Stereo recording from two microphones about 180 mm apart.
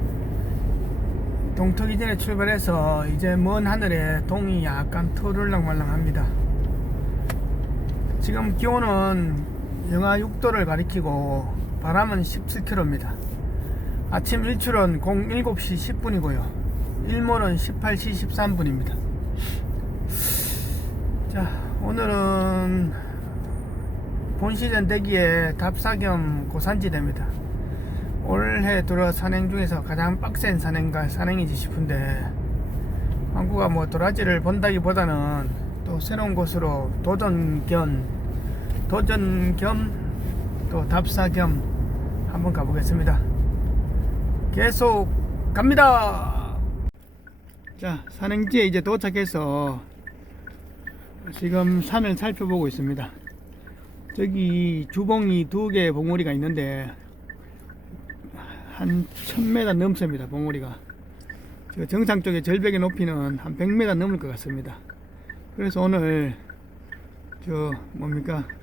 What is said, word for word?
동트기 전에 출발해서 이제 먼 하늘에 동이 약간 터를랑말랑합니다. 지금 기온은 영하 육 도를 가리키고 바람은 십칠 킬로미터입니다. 아침 일출은 일곱 시 십 분이고요 일몰은 십팔 시 십삼 분입니다 자, 오늘은 본시즌 대기의 답사 겸 고산지대입니다. 올해 들어 산행 중에서 가장 빡센 산행가 산행이지 싶은데, 항구가 뭐 도라지를 본다기보다는 또 새로운 곳으로 도전 겸 도전 겸 또 답사 겸 한번 가보겠습니다. 계속 갑니다. 자, 산행지에 이제 도착해서 지금 산을 살펴보고 있습니다. 저기 주봉이 두 개의 봉우리가 있는데 한 천 미터 넘습니다. 봉우리가 정상 쪽에 절벽의 높이는 한 백 미터 넘을 것 같습니다. 그래서 오늘 저 뭡니까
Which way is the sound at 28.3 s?
15° left (ahead or behind).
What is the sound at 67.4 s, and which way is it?
Speech, centre (ahead or behind).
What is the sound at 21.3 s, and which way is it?
Speech, 15° left (ahead or behind).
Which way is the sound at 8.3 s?
15° left (ahead or behind).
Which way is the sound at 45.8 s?
5° left (ahead or behind).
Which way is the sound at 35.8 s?
25° left (ahead or behind).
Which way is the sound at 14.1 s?
15° left (ahead or behind).